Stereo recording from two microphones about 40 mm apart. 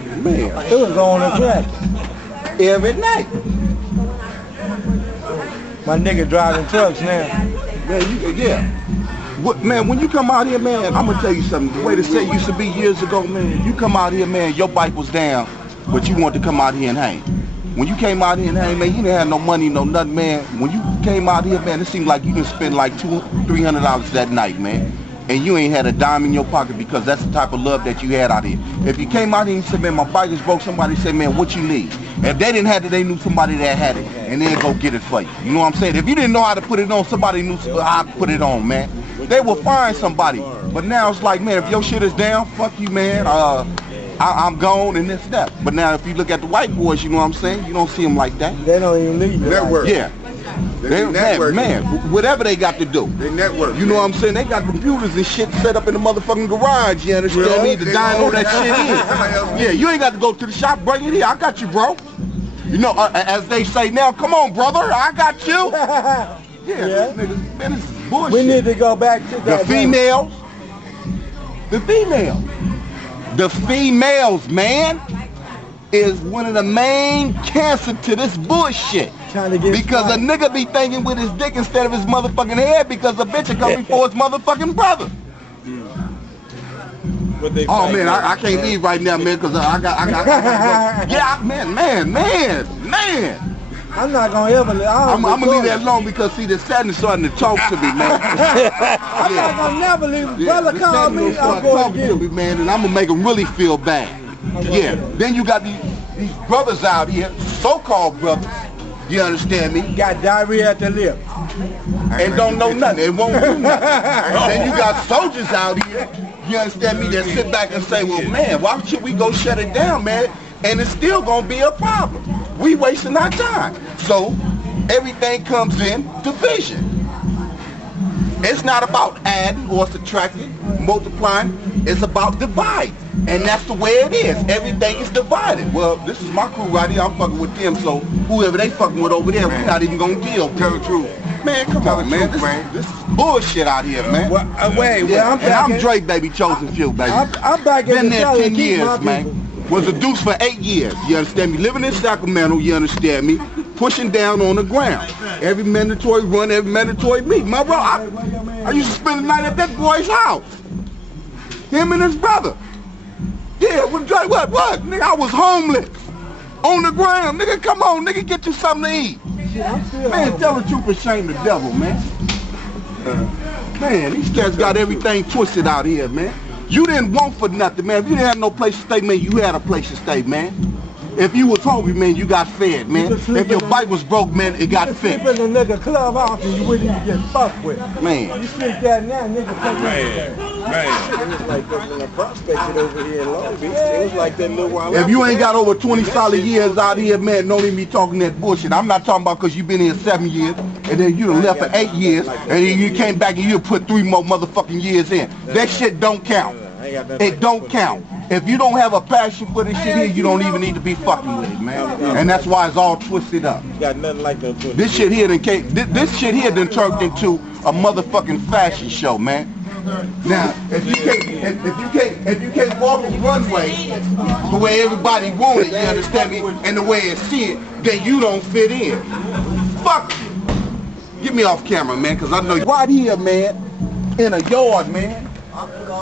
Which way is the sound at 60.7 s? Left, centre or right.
Left.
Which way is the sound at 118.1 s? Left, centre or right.
Left.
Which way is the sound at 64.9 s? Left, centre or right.
Centre.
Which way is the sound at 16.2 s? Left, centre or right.
Left.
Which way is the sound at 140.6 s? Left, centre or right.
Left.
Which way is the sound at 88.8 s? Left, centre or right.
Left.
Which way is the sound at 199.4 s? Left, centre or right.
Left.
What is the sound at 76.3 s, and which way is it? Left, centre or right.
A man's voice, left.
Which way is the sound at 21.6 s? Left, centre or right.
Centre.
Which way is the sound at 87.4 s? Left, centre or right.
Left.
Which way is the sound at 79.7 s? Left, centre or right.
Centre.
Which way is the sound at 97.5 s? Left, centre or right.
Left.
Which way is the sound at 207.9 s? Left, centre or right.
Left.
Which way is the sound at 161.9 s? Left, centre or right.
Left.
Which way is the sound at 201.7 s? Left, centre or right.
Centre.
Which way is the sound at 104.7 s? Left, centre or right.
Centre.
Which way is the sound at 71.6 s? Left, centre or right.
Left.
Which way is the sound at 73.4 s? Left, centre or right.
Left.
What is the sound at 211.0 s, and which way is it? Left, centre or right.
Speech, left.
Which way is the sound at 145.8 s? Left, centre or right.
Centre.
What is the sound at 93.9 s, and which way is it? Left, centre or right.
Speech, left.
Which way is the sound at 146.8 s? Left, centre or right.
Left.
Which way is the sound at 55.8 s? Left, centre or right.
Right.